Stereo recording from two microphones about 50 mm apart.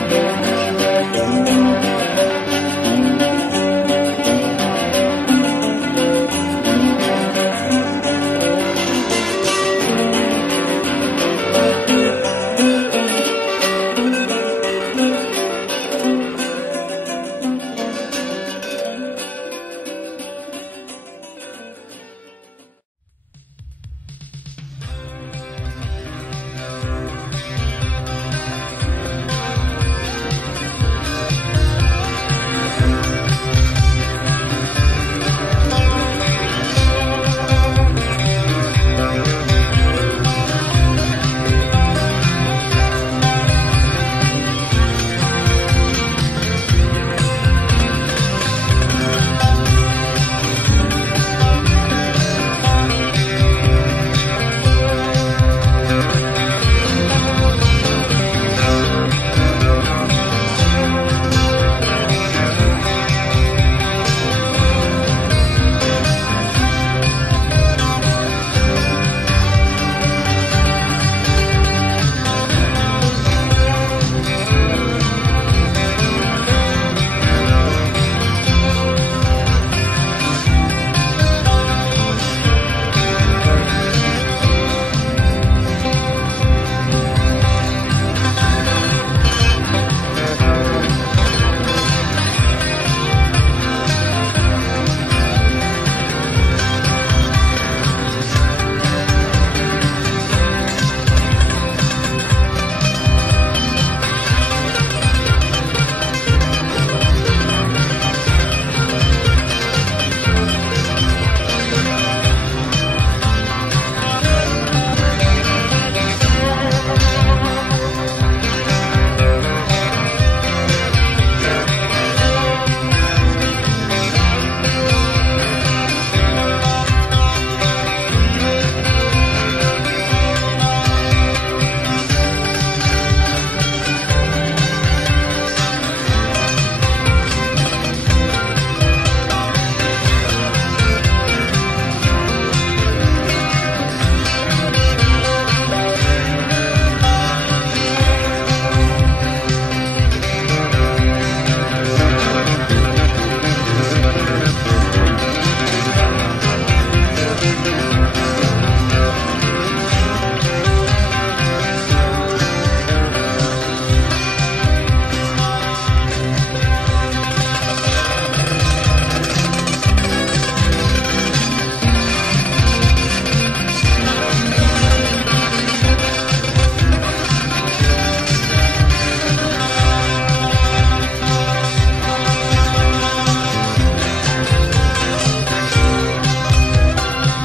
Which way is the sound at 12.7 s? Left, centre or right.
Left.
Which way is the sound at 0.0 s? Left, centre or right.
Left.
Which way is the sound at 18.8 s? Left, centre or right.
Left.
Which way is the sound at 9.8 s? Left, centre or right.
Left.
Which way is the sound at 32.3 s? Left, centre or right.
Left.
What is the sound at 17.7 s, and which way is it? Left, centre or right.
Music, centre.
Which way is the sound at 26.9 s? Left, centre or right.
Left.